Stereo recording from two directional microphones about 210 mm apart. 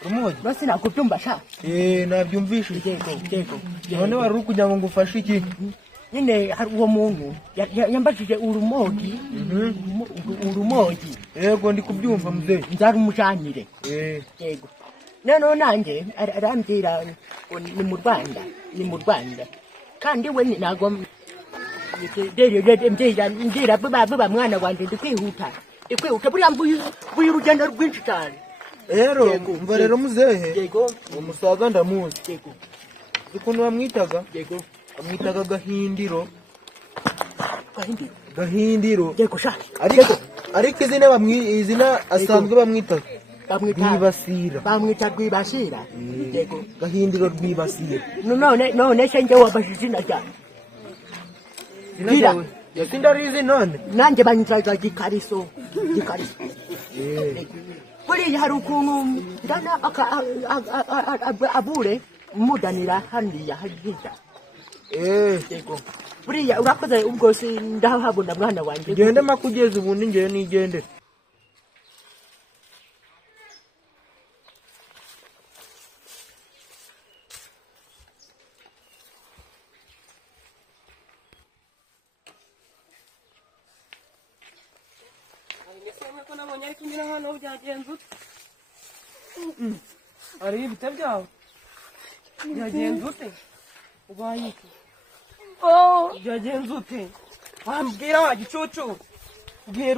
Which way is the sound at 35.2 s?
5° right (ahead or behind).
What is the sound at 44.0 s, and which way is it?
Speech, 10° right (ahead or behind).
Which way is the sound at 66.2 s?
10° left (ahead or behind).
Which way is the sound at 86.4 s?
20° right (ahead or behind).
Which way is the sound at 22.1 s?
10° left (ahead or behind).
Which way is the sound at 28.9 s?
10° right (ahead or behind).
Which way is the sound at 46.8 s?
15° right (ahead or behind).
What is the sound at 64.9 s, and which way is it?
Speech, 20° right (ahead or behind).